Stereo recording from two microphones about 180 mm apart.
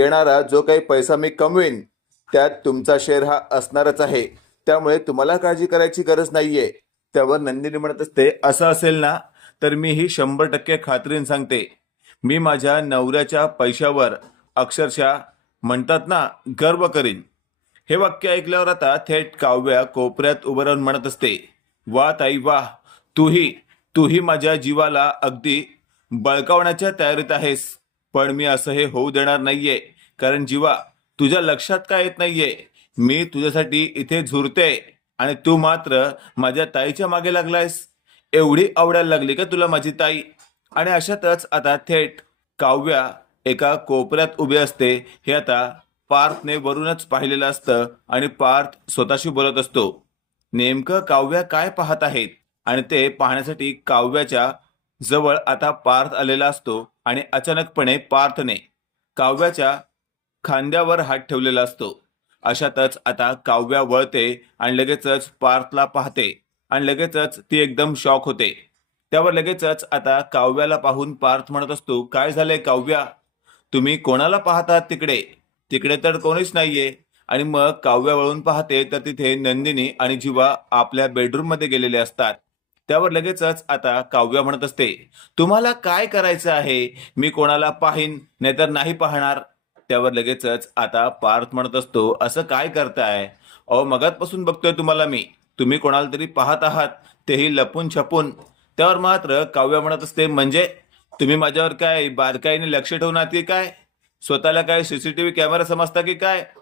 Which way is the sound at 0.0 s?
30° left (ahead or behind).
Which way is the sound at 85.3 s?
30° left (ahead or behind).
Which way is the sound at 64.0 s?
30° left (ahead or behind).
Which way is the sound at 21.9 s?
30° left (ahead or behind).